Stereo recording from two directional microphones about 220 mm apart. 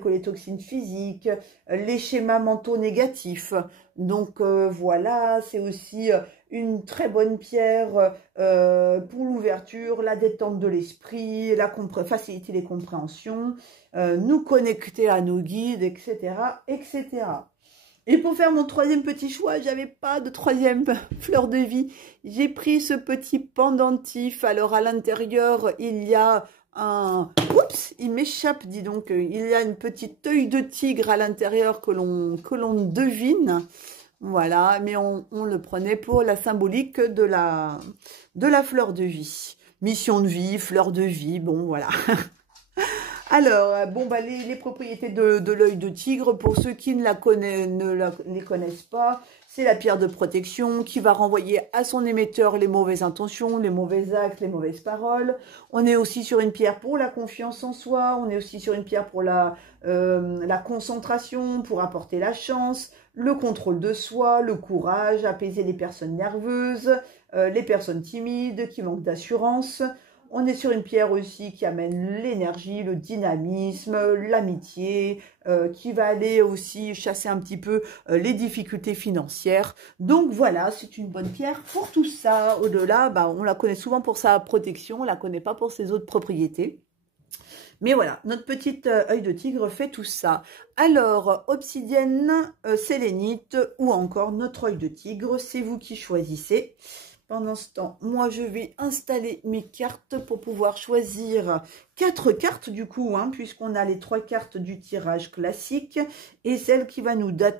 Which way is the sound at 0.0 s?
45° right (ahead or behind).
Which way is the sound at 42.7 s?
40° right (ahead or behind).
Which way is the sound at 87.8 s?
45° right (ahead or behind).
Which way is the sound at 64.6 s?
40° right (ahead or behind).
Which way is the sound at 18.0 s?
45° right (ahead or behind).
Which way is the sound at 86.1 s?
35° right (ahead or behind).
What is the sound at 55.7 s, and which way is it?
Speech, 45° right (ahead or behind).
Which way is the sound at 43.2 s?
45° right (ahead or behind).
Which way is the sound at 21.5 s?
40° right (ahead or behind).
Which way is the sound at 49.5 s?
45° right (ahead or behind).